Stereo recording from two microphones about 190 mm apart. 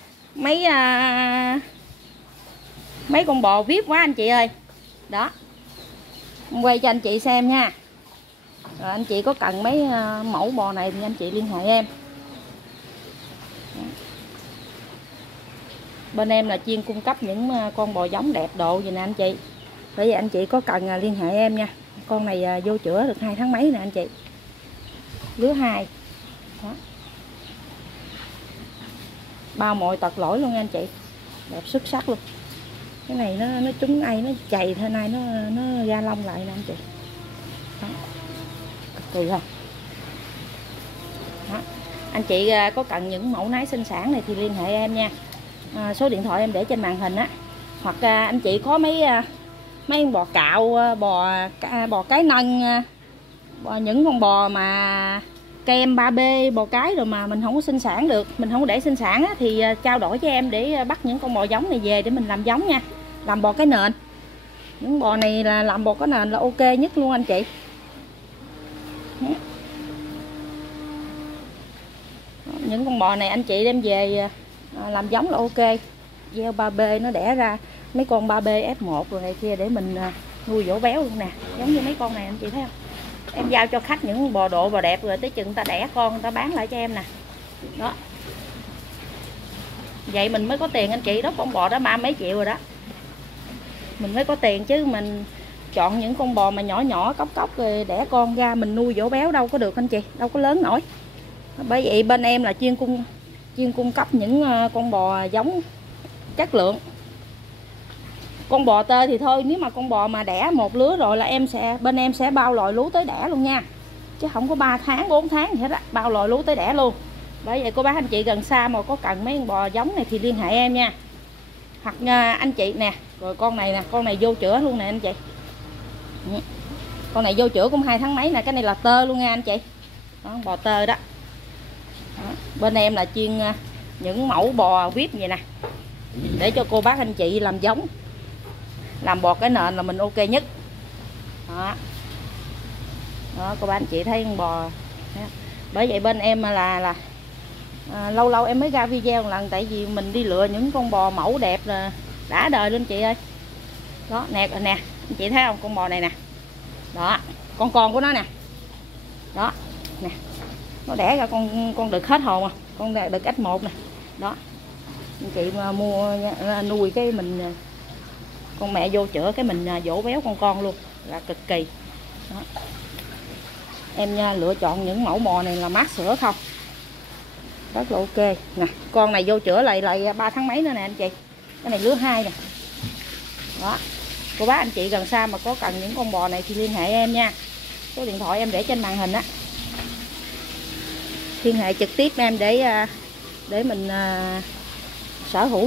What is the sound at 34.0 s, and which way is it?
Speech, 35° right (ahead or behind).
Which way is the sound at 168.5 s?
10° right (ahead or behind).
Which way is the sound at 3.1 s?
20° right (ahead or behind).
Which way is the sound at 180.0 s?
15° right (ahead or behind).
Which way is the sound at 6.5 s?
20° right (ahead or behind).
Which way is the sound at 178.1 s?
30° right (ahead or behind).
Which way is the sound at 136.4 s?
20° right (ahead or behind).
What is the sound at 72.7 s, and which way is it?
Speech, 25° right (ahead or behind).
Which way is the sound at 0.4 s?
15° right (ahead or behind).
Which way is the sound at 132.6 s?
20° right (ahead or behind).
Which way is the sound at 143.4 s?
10° right (ahead or behind).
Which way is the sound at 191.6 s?
40° right (ahead or behind).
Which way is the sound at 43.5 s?
20° right (ahead or behind).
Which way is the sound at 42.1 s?
20° right (ahead or behind).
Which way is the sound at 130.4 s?
20° right (ahead or behind).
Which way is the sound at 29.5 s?
25° right (ahead or behind).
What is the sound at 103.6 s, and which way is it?
Speech, 25° right (ahead or behind).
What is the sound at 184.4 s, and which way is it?
Speech, 15° right (ahead or behind).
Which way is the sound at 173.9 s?
20° right (ahead or behind).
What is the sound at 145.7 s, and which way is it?
Speech, 15° right (ahead or behind).